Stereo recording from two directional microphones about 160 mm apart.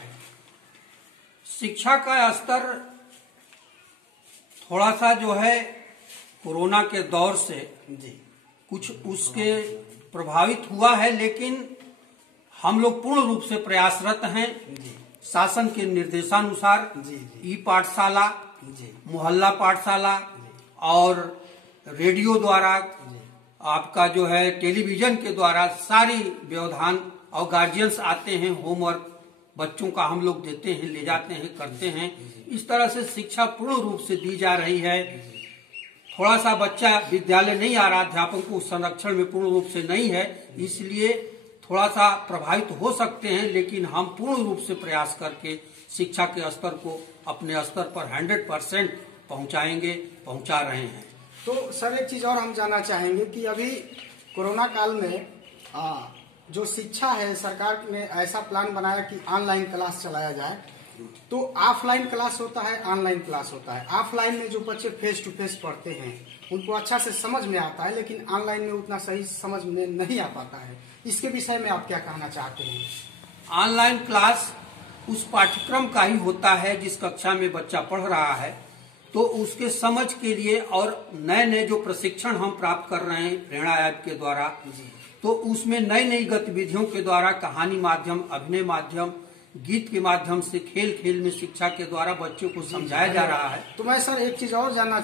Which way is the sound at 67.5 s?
50° right (ahead or behind).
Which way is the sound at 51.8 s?
30° right (ahead or behind).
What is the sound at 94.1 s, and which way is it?
A man's voice, 60° right (ahead or behind).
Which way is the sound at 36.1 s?
Centre (ahead or behind).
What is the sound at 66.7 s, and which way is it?
Speech, 25° right (ahead or behind).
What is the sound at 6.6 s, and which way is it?
A man's voice, centre (ahead or behind).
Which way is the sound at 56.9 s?
30° right (ahead or behind).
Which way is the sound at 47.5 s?
Centre (ahead or behind).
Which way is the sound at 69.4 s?
35° right (ahead or behind).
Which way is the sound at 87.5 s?
Centre (ahead or behind).